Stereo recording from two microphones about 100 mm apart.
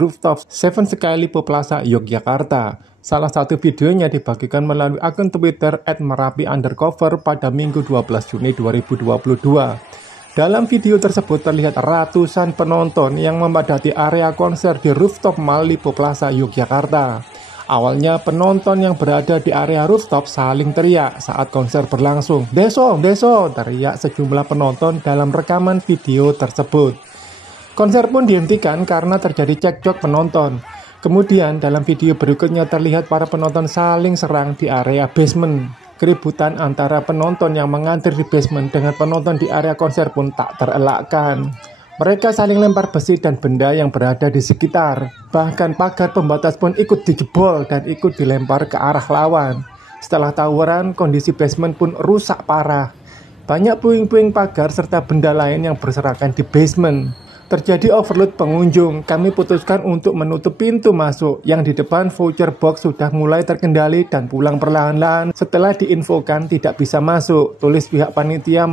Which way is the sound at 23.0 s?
40° right (ahead or behind).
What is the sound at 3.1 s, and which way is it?
Speech, 40° right (ahead or behind).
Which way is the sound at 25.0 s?
55° right (ahead or behind).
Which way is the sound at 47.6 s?
45° right (ahead or behind).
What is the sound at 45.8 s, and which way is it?
Speech, 35° right (ahead or behind).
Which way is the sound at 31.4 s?
55° right (ahead or behind).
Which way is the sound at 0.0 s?
35° right (ahead or behind).